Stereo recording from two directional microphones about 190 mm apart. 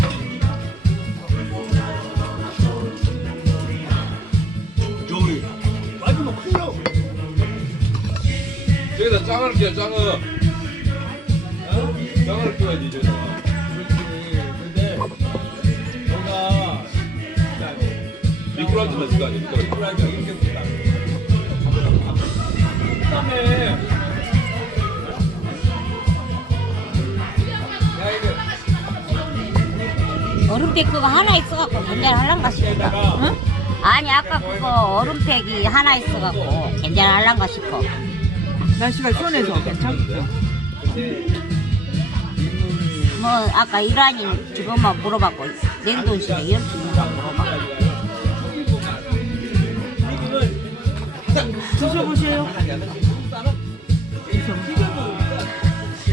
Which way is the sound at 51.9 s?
20° right (ahead or behind).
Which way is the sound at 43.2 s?
15° left (ahead or behind).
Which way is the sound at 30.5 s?
30° left (ahead or behind).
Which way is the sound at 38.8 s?
15° right (ahead or behind).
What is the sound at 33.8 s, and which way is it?
Speech, 5° left (ahead or behind).